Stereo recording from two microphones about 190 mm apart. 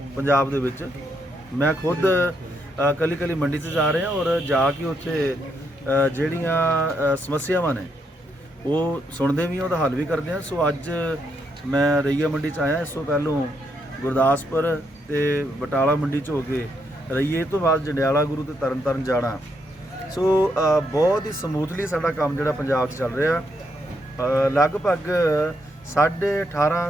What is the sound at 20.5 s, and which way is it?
Speech, 15° left (ahead or behind).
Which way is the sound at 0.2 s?
10° left (ahead or behind).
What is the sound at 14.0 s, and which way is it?
Speech, 10° left (ahead or behind).